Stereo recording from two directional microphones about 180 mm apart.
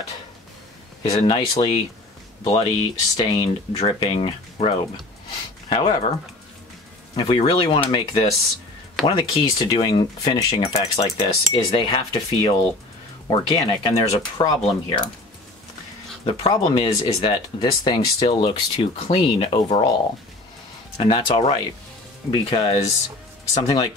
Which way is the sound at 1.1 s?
25° left (ahead or behind).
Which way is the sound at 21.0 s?
30° left (ahead or behind).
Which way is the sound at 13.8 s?
25° left (ahead or behind).